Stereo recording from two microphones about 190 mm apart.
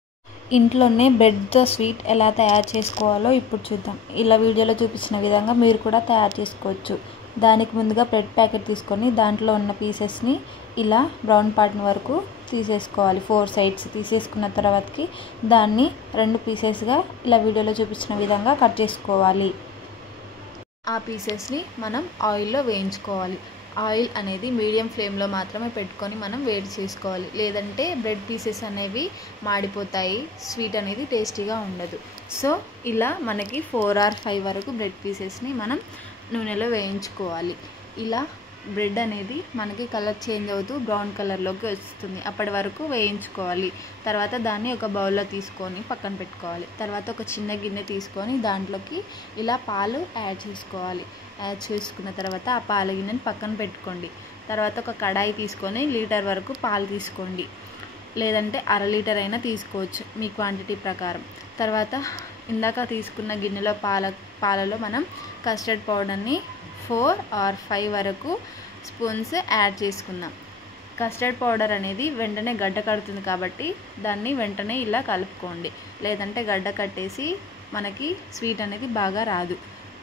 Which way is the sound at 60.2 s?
15° left (ahead or behind).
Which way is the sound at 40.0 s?
20° left (ahead or behind).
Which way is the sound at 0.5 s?
35° left (ahead or behind).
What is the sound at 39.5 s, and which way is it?
A woman's voice, 20° left (ahead or behind).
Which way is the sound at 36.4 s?
10° left (ahead or behind).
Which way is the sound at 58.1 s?
15° left (ahead or behind).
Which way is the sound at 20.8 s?
15° left (ahead or behind).